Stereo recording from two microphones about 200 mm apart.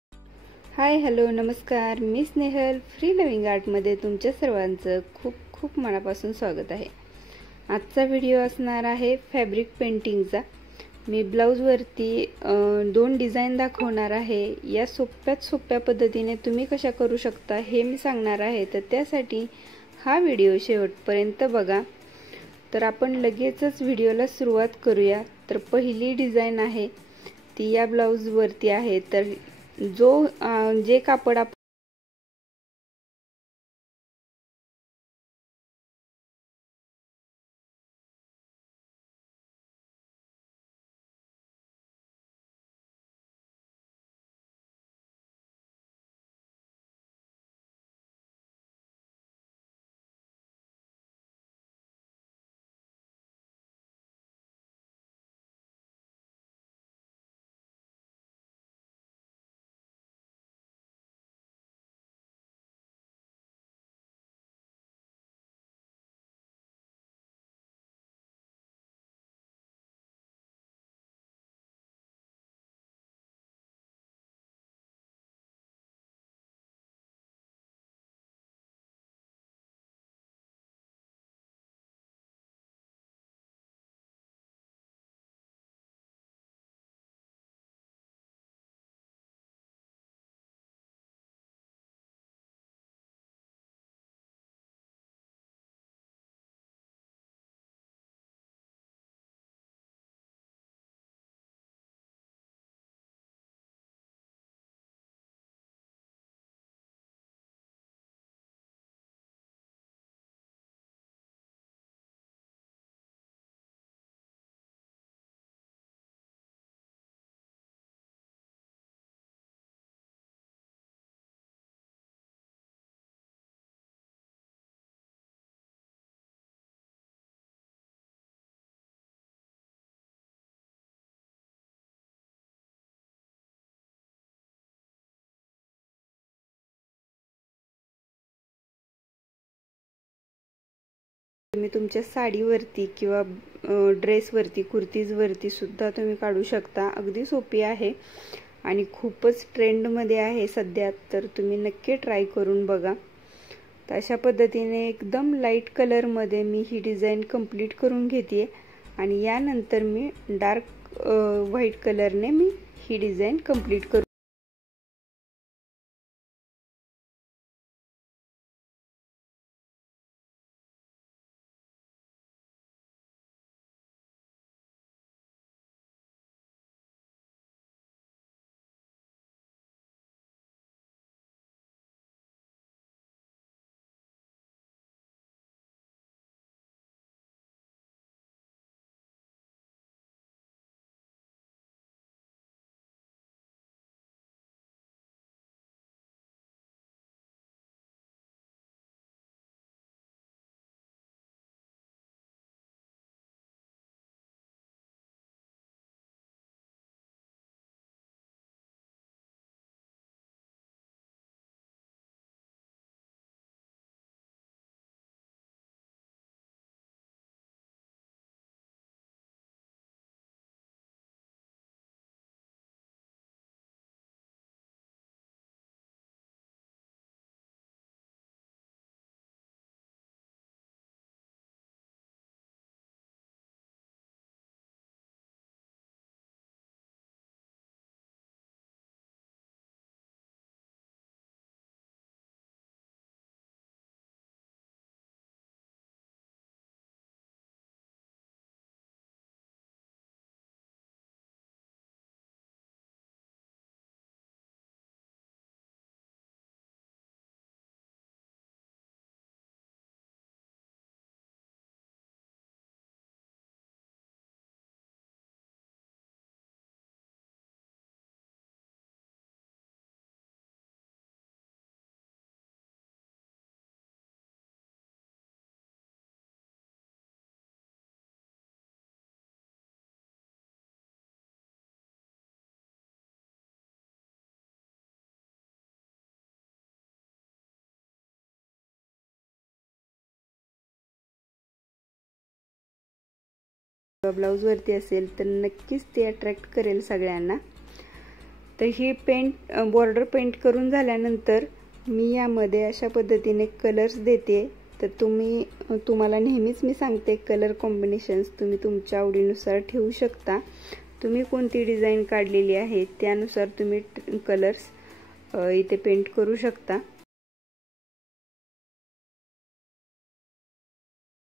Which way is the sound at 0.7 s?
25° right (ahead or behind).